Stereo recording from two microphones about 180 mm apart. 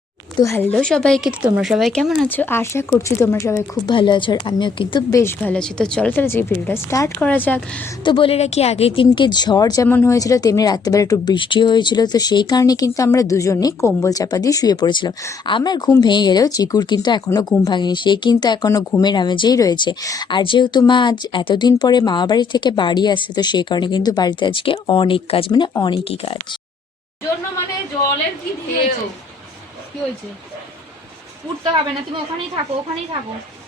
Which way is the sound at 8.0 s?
30° left (ahead or behind).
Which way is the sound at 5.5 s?
5° left (ahead or behind).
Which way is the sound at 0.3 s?
15° left (ahead or behind).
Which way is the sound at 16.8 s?
25° left (ahead or behind).